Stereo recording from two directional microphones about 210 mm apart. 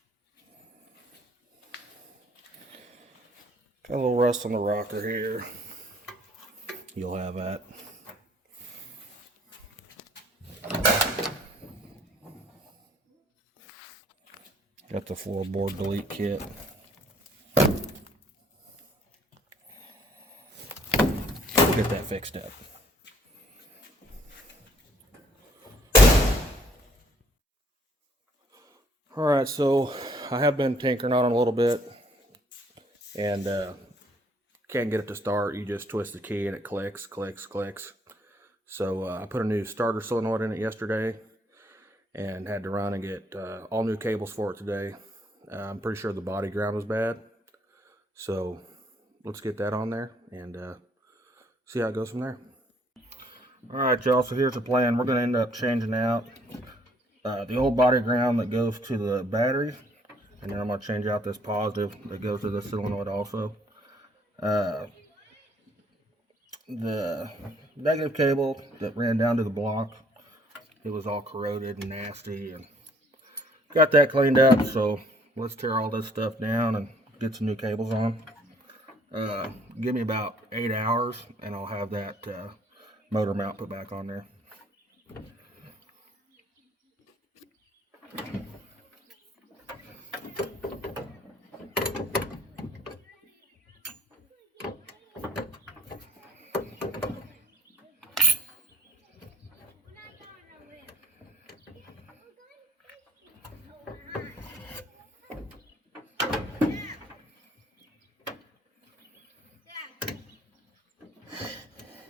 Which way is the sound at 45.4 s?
10° right (ahead or behind).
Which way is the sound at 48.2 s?
15° right (ahead or behind).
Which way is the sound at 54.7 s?
20° right (ahead or behind).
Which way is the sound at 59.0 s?
15° right (ahead or behind).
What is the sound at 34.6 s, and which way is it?
Speech, 10° right (ahead or behind).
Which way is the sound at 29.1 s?
15° right (ahead or behind).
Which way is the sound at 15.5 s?
45° right (ahead or behind).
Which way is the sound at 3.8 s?
35° right (ahead or behind).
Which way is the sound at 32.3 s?
20° right (ahead or behind).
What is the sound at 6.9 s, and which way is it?
Speech, 35° right (ahead or behind).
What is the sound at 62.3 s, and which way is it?
Speech, 20° right (ahead or behind).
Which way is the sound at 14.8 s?
35° right (ahead or behind).